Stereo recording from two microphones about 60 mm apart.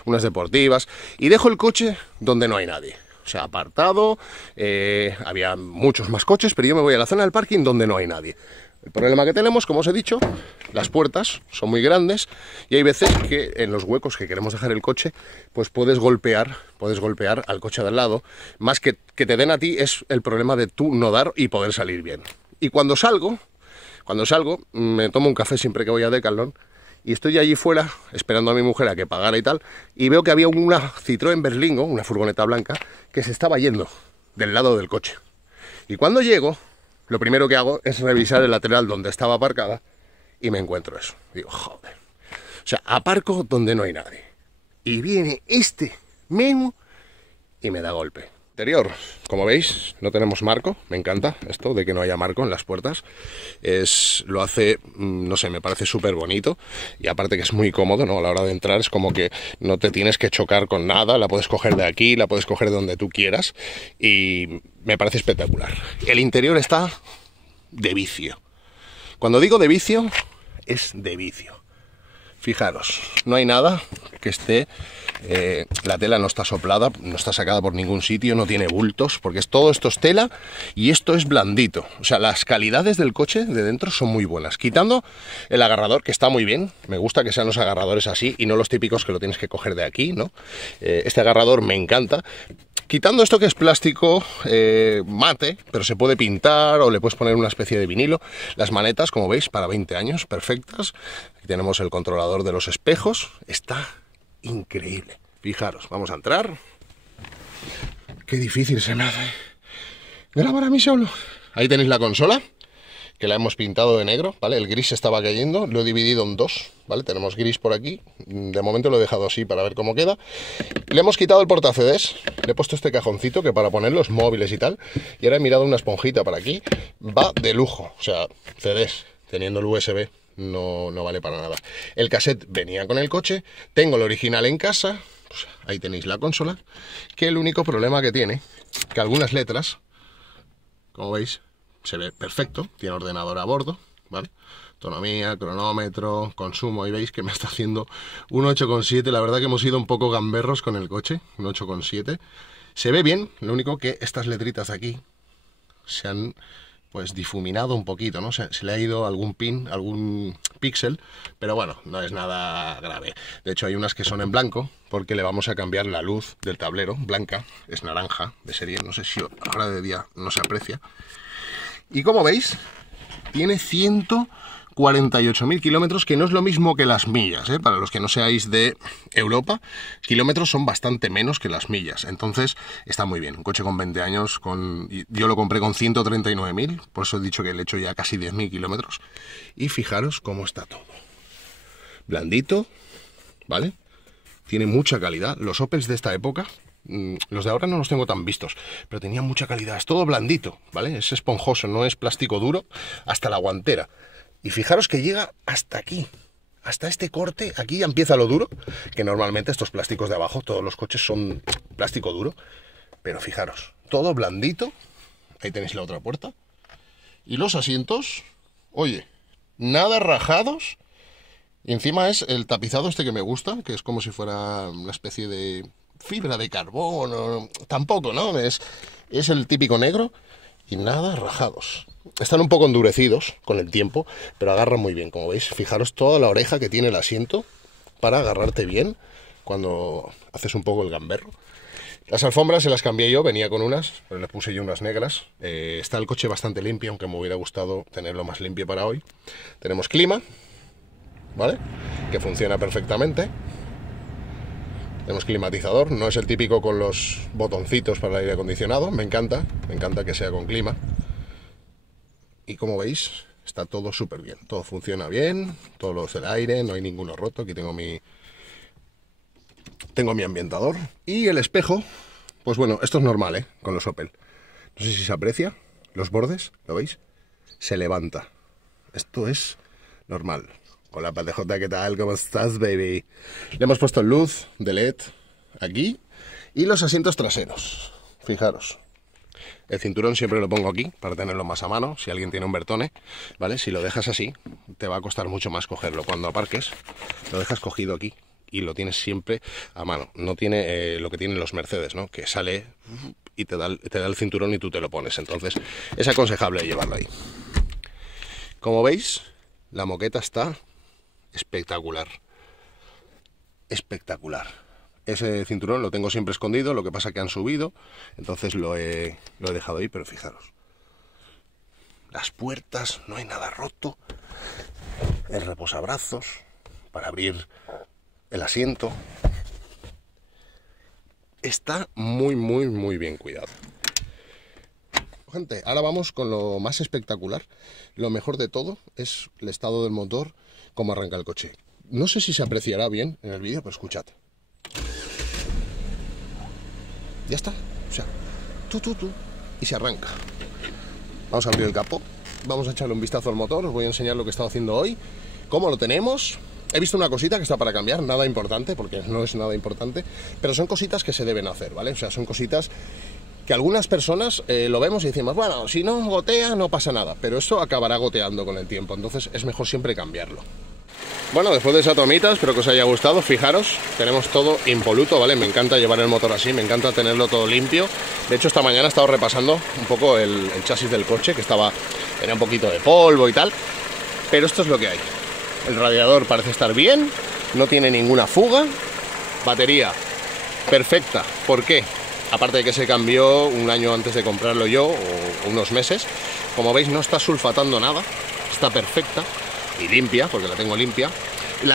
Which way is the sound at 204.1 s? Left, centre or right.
Right.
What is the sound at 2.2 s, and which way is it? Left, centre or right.
Speech, centre.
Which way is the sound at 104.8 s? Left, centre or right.
Right.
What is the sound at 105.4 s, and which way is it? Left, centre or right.
Speech, right.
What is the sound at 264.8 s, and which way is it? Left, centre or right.
Speech, centre.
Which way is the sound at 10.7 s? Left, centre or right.
Centre.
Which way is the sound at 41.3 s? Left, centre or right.
Right.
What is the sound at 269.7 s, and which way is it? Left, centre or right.
Speech, centre.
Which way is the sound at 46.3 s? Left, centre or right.
Right.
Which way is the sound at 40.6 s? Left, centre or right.
Centre.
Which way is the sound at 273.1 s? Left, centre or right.
Right.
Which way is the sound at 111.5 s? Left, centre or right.
Centre.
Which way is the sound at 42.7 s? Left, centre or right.
Right.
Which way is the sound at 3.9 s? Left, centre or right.
Centre.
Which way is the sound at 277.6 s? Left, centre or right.
Centre.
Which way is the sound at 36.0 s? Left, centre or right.
Right.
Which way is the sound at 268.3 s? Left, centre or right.
Right.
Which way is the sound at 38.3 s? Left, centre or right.
Right.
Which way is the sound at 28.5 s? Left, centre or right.
Right.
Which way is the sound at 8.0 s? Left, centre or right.
Right.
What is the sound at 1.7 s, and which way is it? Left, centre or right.
Speech, centre.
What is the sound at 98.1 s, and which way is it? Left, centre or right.
Speech, centre.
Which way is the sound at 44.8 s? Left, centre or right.
Right.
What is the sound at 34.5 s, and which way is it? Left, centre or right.
Speech, right.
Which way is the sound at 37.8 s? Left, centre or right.
Right.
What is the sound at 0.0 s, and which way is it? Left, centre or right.
Speech, right.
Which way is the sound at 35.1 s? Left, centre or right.
Right.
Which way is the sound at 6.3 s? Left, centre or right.
Right.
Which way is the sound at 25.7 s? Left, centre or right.
Right.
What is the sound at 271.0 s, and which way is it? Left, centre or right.
Speech, right.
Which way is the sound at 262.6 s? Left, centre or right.
Right.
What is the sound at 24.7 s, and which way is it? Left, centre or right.
Speech, right.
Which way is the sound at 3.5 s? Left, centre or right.
Right.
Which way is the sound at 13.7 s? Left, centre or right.
Right.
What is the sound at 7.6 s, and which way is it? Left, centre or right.
Speech, right.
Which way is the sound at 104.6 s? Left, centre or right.
Right.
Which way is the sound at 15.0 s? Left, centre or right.
Centre.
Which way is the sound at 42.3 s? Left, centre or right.
Centre.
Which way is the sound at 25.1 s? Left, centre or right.
Centre.